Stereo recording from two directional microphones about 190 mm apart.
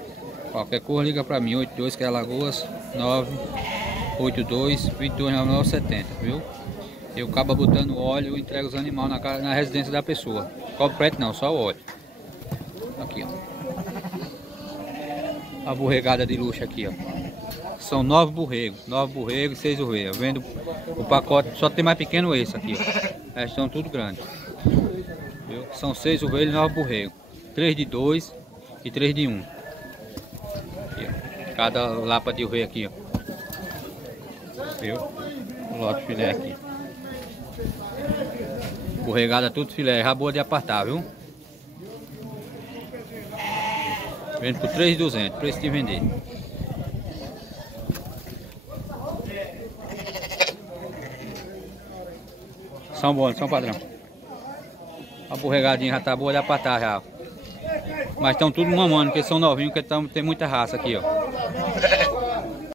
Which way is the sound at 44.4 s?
5° right (ahead or behind).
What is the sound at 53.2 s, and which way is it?
A man's voice, 10° right (ahead or behind).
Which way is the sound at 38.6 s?
5° right (ahead or behind).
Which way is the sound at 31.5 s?
Centre (ahead or behind).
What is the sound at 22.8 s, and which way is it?
Speech, 15° left (ahead or behind).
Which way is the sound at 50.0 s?
25° left (ahead or behind).